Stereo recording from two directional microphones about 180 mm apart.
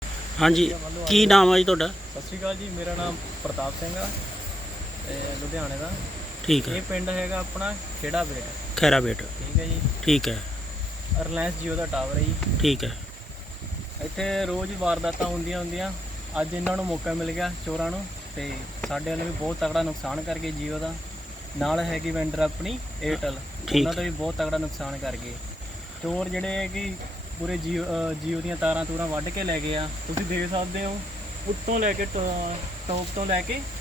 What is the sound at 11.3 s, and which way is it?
Speech, 5° right (ahead or behind).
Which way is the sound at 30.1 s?
25° right (ahead or behind).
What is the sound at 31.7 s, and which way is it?
Speech, 45° right (ahead or behind).